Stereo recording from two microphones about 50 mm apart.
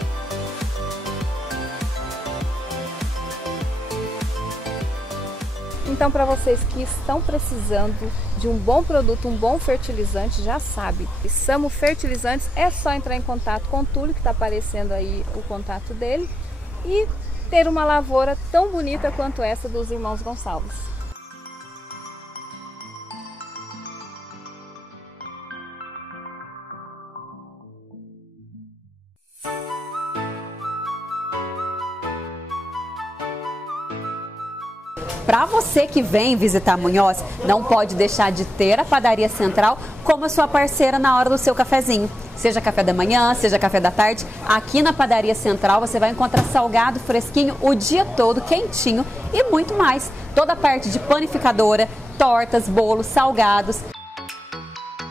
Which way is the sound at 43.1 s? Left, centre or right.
Right.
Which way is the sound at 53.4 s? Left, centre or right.
Right.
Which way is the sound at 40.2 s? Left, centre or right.
Right.